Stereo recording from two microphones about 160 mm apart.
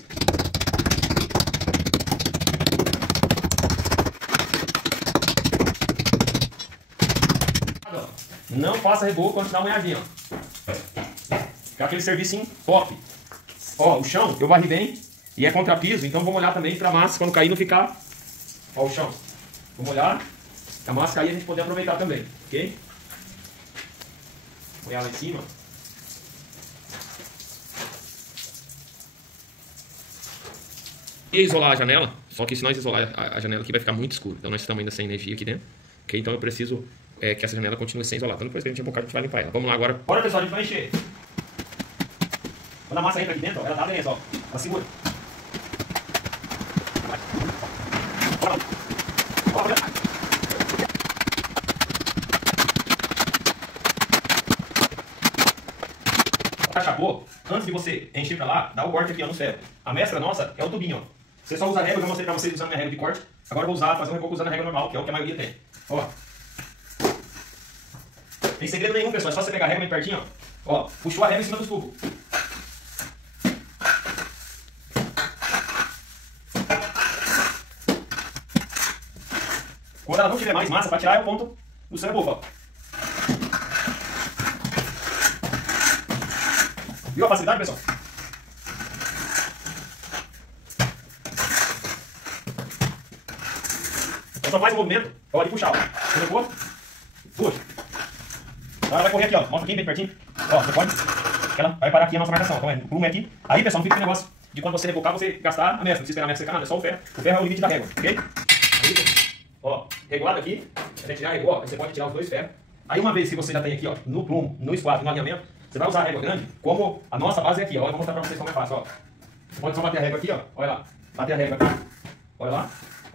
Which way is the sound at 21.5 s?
60° right (ahead or behind).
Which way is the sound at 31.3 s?
65° right (ahead or behind).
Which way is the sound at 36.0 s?
75° right (ahead or behind).